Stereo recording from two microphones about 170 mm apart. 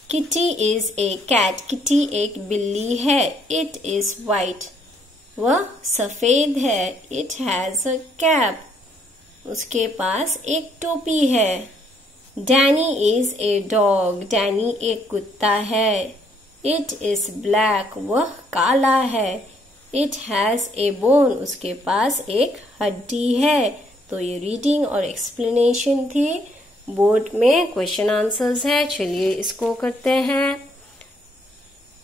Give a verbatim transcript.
Kitty is a cat. Kitty एक बिल्ली है. It is white. वह सफेद है. It has a cap. उसके पास एक टोपी है. Danny is a dog. Danny एक कुत्ता है. It is black. वह काला है. It has a bone. उसके पास एक हड्डी है. तो ये रीडिंग और एक्सप्लेनेशन थी. बोर्ड में क्वेश्चन आंसर्स है. चलिए इसको करते हैं.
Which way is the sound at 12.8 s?
40° right (ahead or behind).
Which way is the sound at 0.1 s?
40° right (ahead or behind).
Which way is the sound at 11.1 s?
45° right (ahead or behind).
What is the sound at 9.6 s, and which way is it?
A woman's voice, 45° right (ahead or behind).